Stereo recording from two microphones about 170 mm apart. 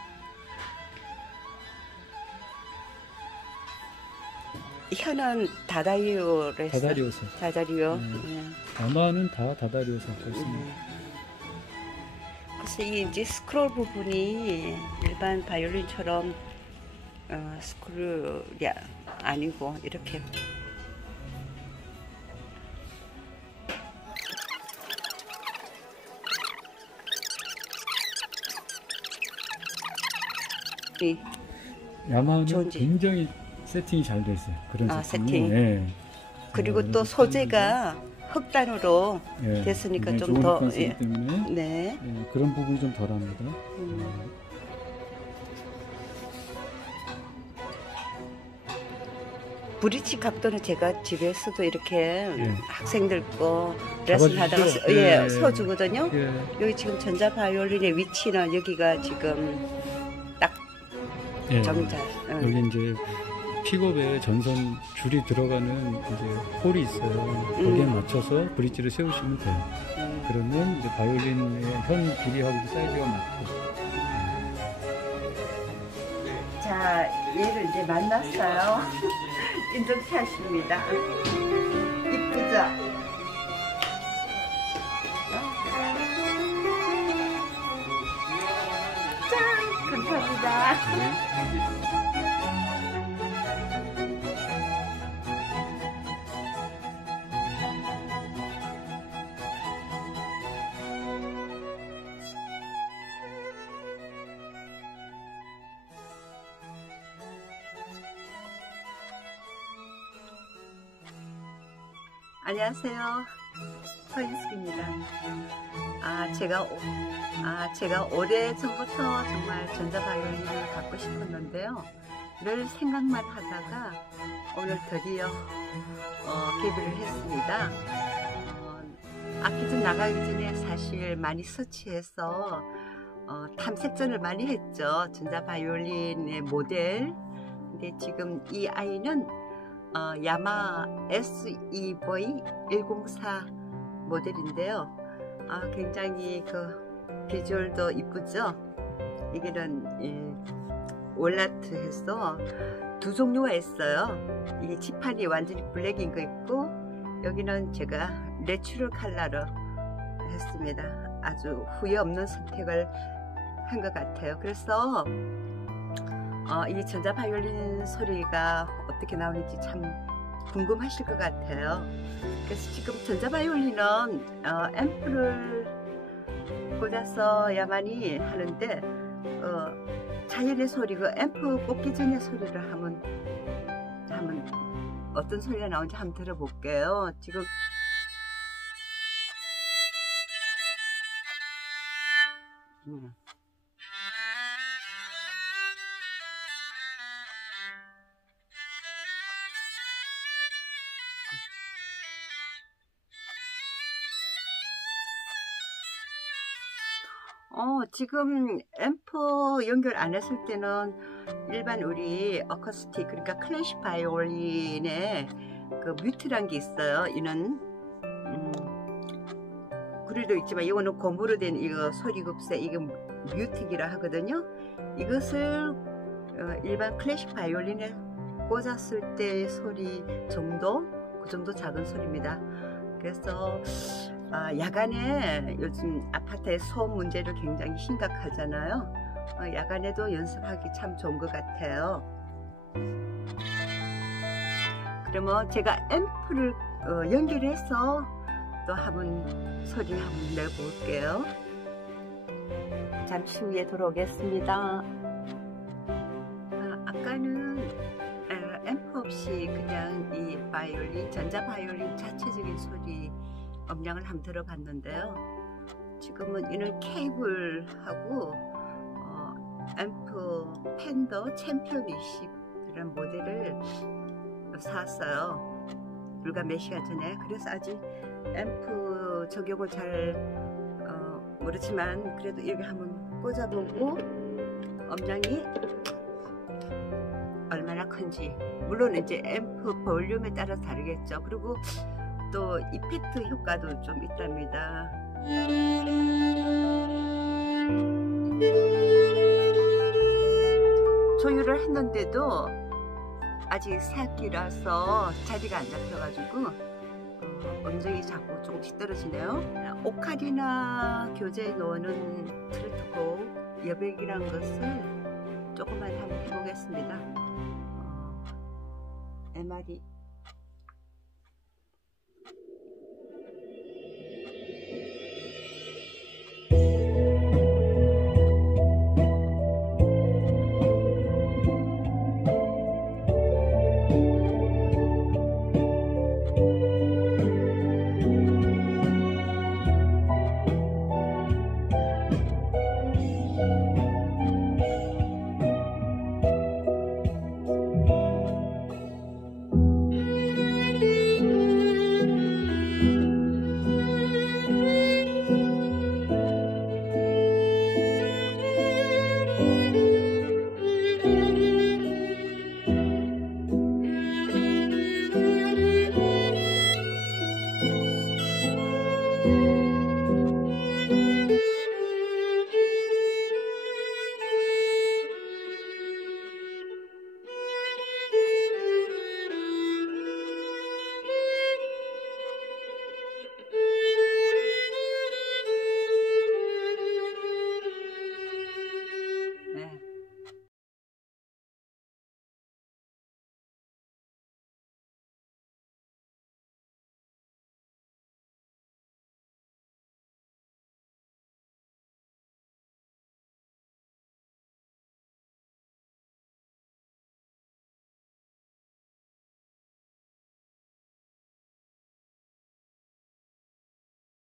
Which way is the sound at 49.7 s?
5° right (ahead or behind).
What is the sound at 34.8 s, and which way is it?
Speech, 5° left (ahead or behind).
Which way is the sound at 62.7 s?
50° left (ahead or behind).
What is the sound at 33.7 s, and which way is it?
Speech, 45° left (ahead or behind).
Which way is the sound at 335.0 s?
Centre (ahead or behind).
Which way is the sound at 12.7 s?
Centre (ahead or behind).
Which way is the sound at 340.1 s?
10° left (ahead or behind).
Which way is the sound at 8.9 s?
45° left (ahead or behind).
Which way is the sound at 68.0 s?
50° left (ahead or behind).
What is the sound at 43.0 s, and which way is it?
Speech, 25° left (ahead or behind).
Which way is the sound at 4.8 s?
5° right (ahead or behind).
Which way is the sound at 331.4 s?
5° left (ahead or behind).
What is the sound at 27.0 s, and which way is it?
Squeak, centre (ahead or behind).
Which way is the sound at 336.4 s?
10° right (ahead or behind).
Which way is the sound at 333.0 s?
10° right (ahead or behind).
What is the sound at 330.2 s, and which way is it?
Music, 10° right (ahead or behind).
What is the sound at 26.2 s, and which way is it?
Turkey, centre (ahead or behind).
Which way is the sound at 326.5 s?
5° right (ahead or behind).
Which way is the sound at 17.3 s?
Centre (ahead or behind).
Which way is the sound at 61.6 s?
10° right (ahead or behind).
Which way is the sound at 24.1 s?
Centre (ahead or behind).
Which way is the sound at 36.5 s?
5° left (ahead or behind).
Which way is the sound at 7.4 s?
5° right (ahead or behind).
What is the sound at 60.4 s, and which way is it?
Music, 5° right (ahead or behind).